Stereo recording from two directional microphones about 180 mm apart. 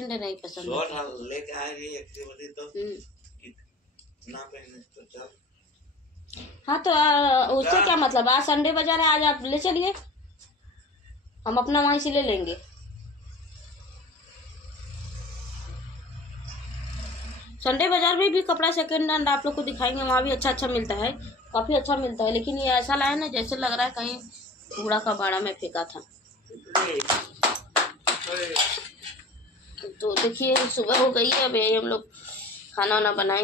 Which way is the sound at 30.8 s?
50° left (ahead or behind).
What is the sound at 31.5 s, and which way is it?
Speech, 10° left (ahead or behind).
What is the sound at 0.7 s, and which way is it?
A man's voice, 40° left (ahead or behind).